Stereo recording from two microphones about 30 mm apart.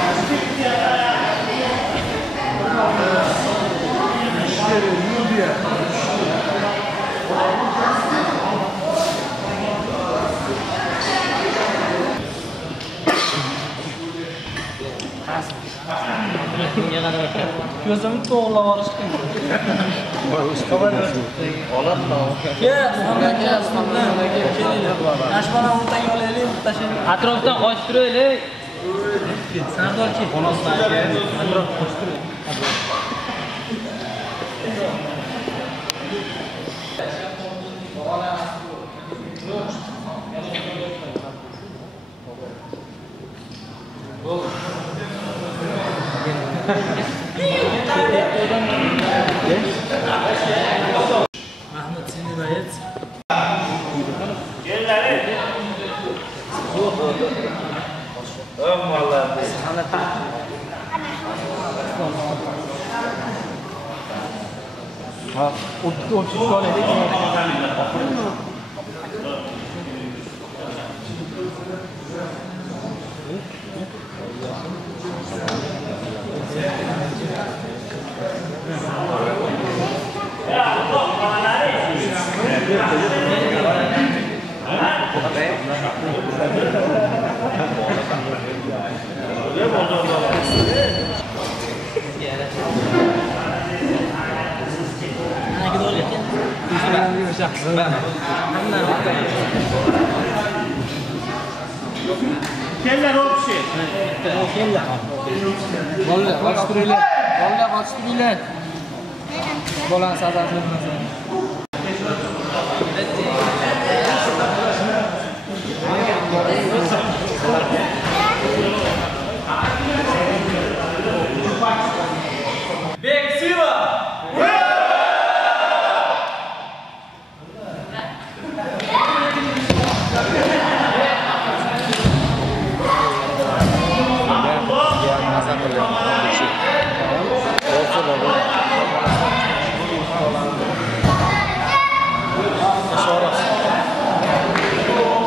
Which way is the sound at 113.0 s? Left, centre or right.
Centre.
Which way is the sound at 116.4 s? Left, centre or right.
Centre.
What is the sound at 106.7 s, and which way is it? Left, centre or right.
A man's voice, left.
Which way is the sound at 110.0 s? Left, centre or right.
Left.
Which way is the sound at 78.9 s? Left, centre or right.
Centre.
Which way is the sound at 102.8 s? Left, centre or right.
Left.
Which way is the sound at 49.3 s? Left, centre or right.
Centre.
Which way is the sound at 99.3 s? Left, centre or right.
Centre.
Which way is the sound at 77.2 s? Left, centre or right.
Centre.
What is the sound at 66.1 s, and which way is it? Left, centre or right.
Speech, left.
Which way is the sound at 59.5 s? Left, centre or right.
Left.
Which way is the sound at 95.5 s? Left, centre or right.
Centre.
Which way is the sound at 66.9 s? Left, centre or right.
Centre.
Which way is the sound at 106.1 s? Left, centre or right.
Left.